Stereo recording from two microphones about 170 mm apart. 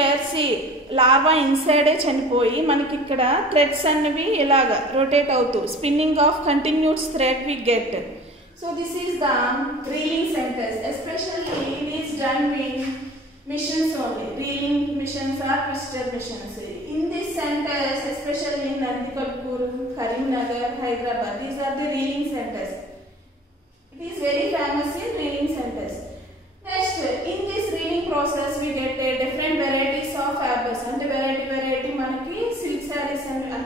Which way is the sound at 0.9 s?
35° right (ahead or behind).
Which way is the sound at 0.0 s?
30° right (ahead or behind).